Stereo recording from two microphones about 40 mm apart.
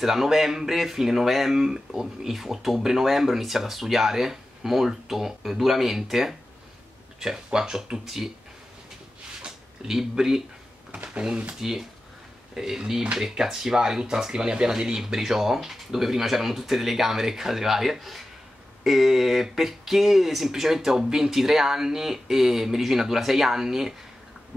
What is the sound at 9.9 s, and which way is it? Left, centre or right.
Speech, centre.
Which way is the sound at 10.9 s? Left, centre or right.
Right.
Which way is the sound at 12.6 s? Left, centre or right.
Centre.